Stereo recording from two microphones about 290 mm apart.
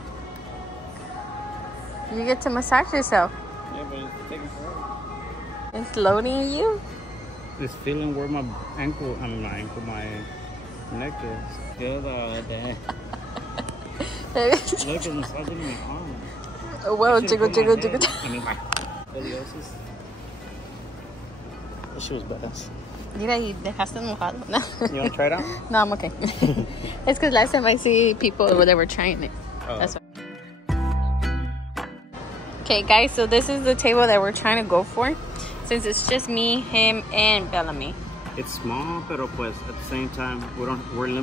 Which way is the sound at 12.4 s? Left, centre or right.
Centre.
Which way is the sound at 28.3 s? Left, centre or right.
Left.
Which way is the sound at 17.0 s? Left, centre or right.
Centre.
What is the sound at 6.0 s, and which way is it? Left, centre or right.
A woman's voice, centre.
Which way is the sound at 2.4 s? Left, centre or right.
Centre.